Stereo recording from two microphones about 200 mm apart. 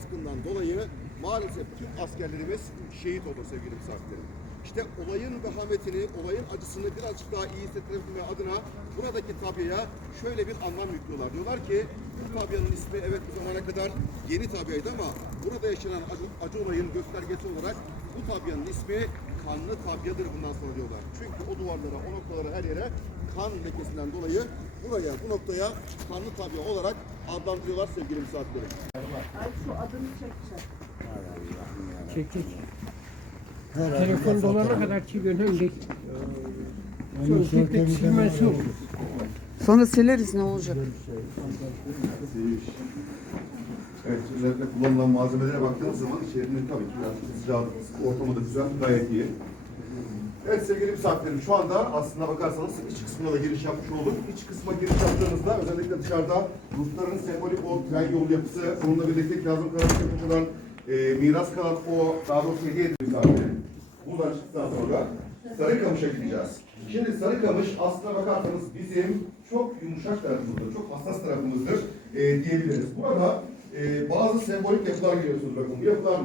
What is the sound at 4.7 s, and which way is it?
Speech, 50° left (ahead or behind).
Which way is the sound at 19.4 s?
55° left (ahead or behind).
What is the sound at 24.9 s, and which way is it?
Speech, 35° left (ahead or behind).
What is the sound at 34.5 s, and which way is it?
Speech, 30° right (ahead or behind).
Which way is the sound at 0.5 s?
25° left (ahead or behind).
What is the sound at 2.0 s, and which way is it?
Speech, 40° left (ahead or behind).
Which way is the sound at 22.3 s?
45° left (ahead or behind).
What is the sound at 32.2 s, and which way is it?
Speech, 40° right (ahead or behind).